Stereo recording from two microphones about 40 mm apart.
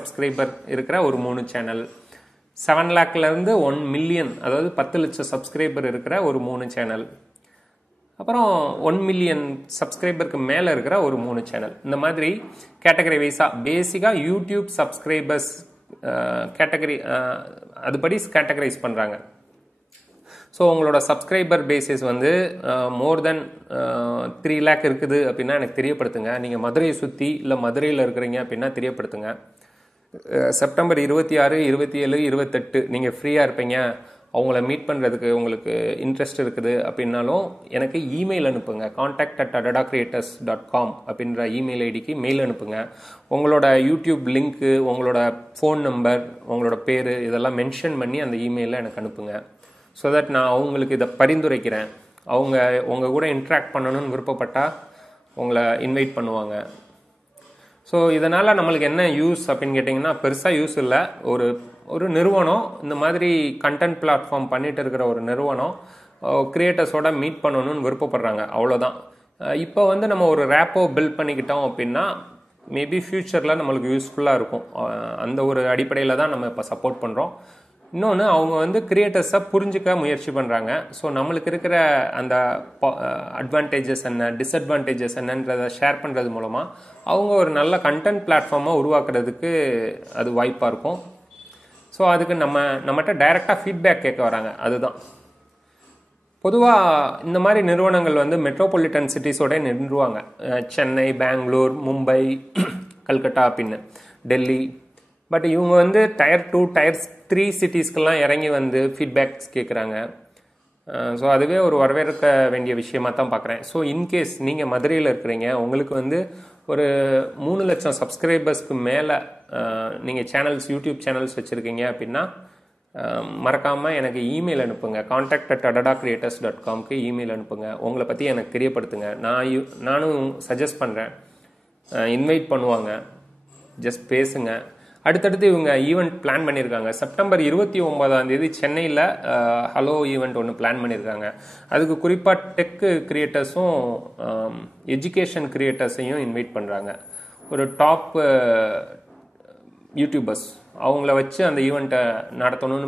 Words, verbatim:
Subscriber இருக்கிற ஒரு மூணு சேனல், செவன் லேக்ல இருந்து ஒன் மில்லியன் அதாவது பத்து லட்சம் சப்ஸ்கிரைபர் இருக்கிற ஒரு மூணு சேனல், அப்புறம் ஒன் மில்லியன் சப்ஸ்கிரைபருக்கு மேலே இருக்கிற ஒரு மூணு சேனல். இந்த மாதிரி கேட்டகரி வைஸாக பேசிக்காக யூடியூப் சப்ஸ்கிரைபர்ஸ் கேட்டகரி அதுபடி கேட்டகரைஸ் பண்ணுறாங்க. ஸோ உங்களோட சப்ஸ்கிரைபர் பேசிஸ் வந்து மோர் தென் த்ரீ லேக் இருக்குது அப்படின்னா எனக்கு தெரியப்படுத்துங்க. நீங்கள் மதுரையை சுற்றி இல்லை மதுரையில் இருக்கிறீங்க அப்படின்னா தெரியப்படுத்துங்க. செப்டம்பர் இருபத்தி ஆறு இருபத்தி ஏழு இருபத்தெட்டு நீங்கள் ஃப்ரீயாக இருப்பீங்க, அவங்கள மீட் பண்ணுறதுக்கு உங்களுக்கு இன்ட்ரெஸ்ட் இருக்குது அப்படின்னாலும் எனக்கு இமெயில் அனுப்புங்க. கான்டாக்ட் அட் அடடா கிரியேட்டர்ஸ் டாட் காம் அப்படின்ற இமெயில் ஐடிக்கு மெயில் அனுப்புங்க. உங்களோட யூடியூப் லிங்க்கு, உங்களோட ஃபோன் நம்பர், உங்களோட பேர் இதெல்லாம் மென்ஷன் பண்ணி அந்த இமெயிலில் எனக்கு அனுப்புங்க. ஸோ தட் நான் அவங்களுக்கு இதை பரிந்துரைக்கிறேன். அவங்க உங்கள் கூட இன்ட்ராக்ட் பண்ணணும்னு விருப்பப்பட்டால் உங்களை இன்வைட் பண்ணுவாங்க. ஸோ இதனால் நம்மளுக்கு என்ன யூஸ் அப்படின்னு கேட்டிங்கன்னா பெருசாக யூஸ் இல்லை. ஒரு ஒரு நிறுவனம் இந்த மாதிரி கண்டென்ட் பிளாட்ஃபார்ம் பண்ணிட்டு இருக்கிற ஒரு நிறுவனம் கிரியேட்டர்ஸோட மீட் பண்ணணும்னு விருப்பப்படுறாங்க, அவ்வளோதான். இப்போ வந்து நம்ம ஒரு ரேப்போ பில்ட் பண்ணிக்கிட்டோம் அப்படின்னா மேபி ஃப்யூச்சரில் நம்மளுக்கு யூஸ்ஃபுல்லாக இருக்கும். அந்த ஒரு அடிப்படையில் தான் நம்ம இப்போ சப்போர்ட் பண்ணுறோம். இன்னொன்று அவங்க வந்து கிரியேட்டர்ஸை புரிஞ்சிக்க முயற்சி பண்ணுறாங்க. ஸோ நம்மளுக்கு இருக்கிற அந்த அட்வான்டேஜஸ் என்ன, டிஸ்அட்வான்டேஜஸ் என்னன்றதை ஷேர் பண்ணுறது மூலமாக அவங்க ஒரு நல்ல கண்டென்ட் பிளாட்ஃபார்மை உருவாக்குறதுக்கு அது வாய்ப்பாக இருக்கும். ஸோ அதுக்கு நம்ம நம்மகிட்ட டைரெக்டாக ஃபீட்பேக் கேட்க வராங்க. அதுதான் பொதுவாக இந்த மாதிரி நிறுவனங்கள் வந்து மெட்ரோபாலிட்டன் சிட்டிஸோட நின்றுவாங்க. சென்னை, பெங்களூர், மும்பை, கல்கட்டா அப்படின்னு டெல்லி. பட் இவங்க வந்து டயர் டூ டயர் த்ரீ சிட்டிஸ்க்கெல்லாம் இறங்கி வந்து ஃபீட்பேக்ஸ் கேட்குறாங்க. ஸோ அதுவே ஒரு வரவேற்க வேண்டிய விஷயமாக தான் பார்க்குறேன். ஸோ இன்கேஸ் நீங்கள் மதுரையில் இருக்கிறீங்க, உங்களுக்கு வந்து ஒரு மூணு லட்சம் சப்ஸ்கிரைபர்ஸ்க்கு மேலே நீங்கள் சேனல்ஸ் யூடியூப் சேனல்ஸ் வச்சுருக்கீங்க அப்படின்னா மறக்காமல் எனக்கு இமெயில் அனுப்புங்க. கான்டாக்ட் அட் அடடா கிரியேட்டர்ஸ் டாட் காம்க்கு இமெயில் அனுப்புங்க. உங்களை பற்றி எனக்கு தெரியப்படுத்துங்க. நான் யூ நானும் சஜஸ்ட் பண்ணுறேன். இன்வைட் பண்ணுவாங்க, ஜஸ்ட் பேசுங்க. அடுத்தடுத்து இவங்க ஈவெண்ட் பிளான் பண்ணியிருக்காங்க. செப்டம்பர் இருபத்தி ஒன்பதாம் தேதி சென்னையில் ஹலோ ஈவெண்ட் ஒன்று பிளான் பண்ணியிருக்காங்க. அதுக்கு குறிப்பாக டெக்கு கிரியேட்டர்ஸும் எஜுகேஷன் கிரியேட்டர்ஸையும் இன்வைட் பண்ணுறாங்க. ஒரு டாப் யூடியூபர்ஸ் அவங்கள வச்சு அந்த ஈவெண்ட்டை நடத்தணும்னு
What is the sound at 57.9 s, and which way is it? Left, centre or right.
Speech, centre.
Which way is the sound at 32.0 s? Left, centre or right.
Centre.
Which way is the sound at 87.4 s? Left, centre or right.
Centre.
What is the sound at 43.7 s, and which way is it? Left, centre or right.
Speech, centre.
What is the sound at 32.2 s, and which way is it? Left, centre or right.
A man's voice, centre.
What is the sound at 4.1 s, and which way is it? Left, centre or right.
Speech, left.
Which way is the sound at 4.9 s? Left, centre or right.
Centre.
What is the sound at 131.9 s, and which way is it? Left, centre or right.
A man's voice, centre.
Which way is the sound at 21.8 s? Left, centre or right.
Centre.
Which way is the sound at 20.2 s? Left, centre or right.
Centre.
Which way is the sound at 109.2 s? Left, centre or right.
Centre.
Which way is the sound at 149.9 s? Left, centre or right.
Centre.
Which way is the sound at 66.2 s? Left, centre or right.
Centre.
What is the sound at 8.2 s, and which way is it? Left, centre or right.
Speech, centre.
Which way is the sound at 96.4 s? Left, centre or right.
Centre.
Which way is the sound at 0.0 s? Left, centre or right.
Centre.